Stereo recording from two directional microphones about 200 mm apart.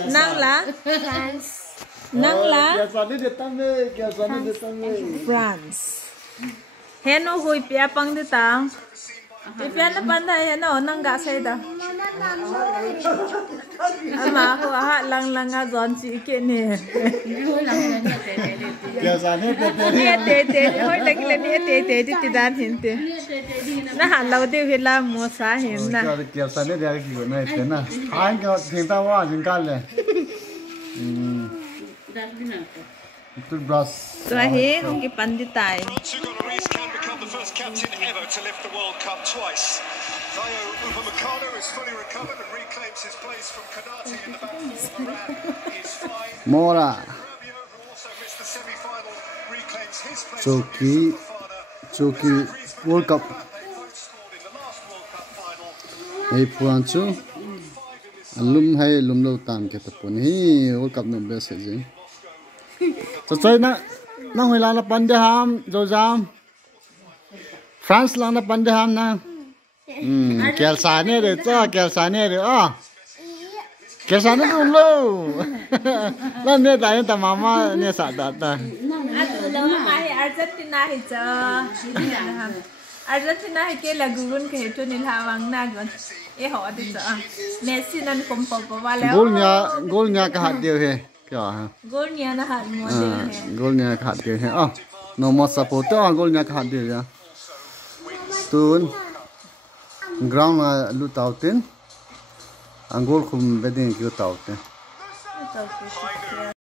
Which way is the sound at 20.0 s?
10° right (ahead or behind).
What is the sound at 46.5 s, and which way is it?
Speech, 15° right (ahead or behind).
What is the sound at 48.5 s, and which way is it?
A man's voice, 15° left (ahead or behind).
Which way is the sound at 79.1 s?
30° right (ahead or behind).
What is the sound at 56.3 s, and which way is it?
Speech, 20° right (ahead or behind).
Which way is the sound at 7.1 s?
5° right (ahead or behind).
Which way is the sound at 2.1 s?
25° right (ahead or behind).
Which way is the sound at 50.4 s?
15° right (ahead or behind).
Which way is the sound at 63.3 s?
10° right (ahead or behind).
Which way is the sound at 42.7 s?
15° left (ahead or behind).